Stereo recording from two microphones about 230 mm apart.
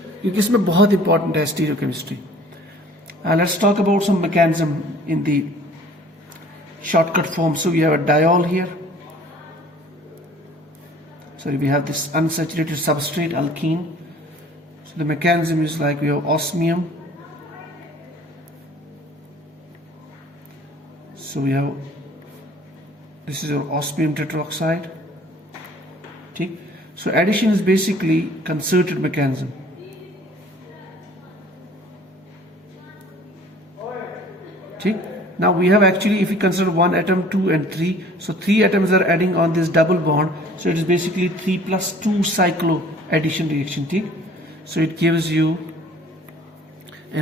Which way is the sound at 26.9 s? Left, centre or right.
Right.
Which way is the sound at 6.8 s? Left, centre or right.
Right.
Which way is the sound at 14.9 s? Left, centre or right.
Right.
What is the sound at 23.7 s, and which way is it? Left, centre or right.
Speech, right.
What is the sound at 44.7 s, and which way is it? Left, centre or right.
A man's voice, right.